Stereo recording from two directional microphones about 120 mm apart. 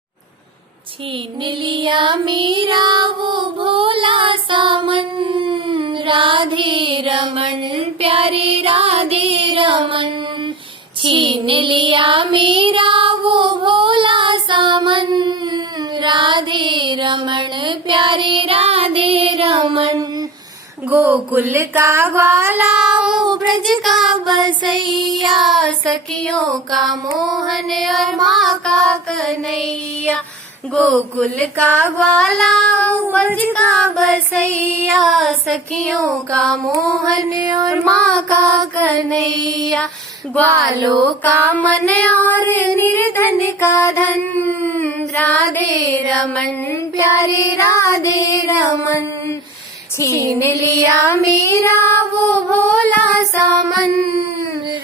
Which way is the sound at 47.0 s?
25° left (ahead or behind).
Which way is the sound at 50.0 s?
25° left (ahead or behind).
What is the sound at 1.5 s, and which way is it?
Music, 45° right (ahead or behind).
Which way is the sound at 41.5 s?
15° left (ahead or behind).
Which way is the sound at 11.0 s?
45° right (ahead or behind).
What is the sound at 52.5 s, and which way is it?
Child singing, 15° left (ahead or behind).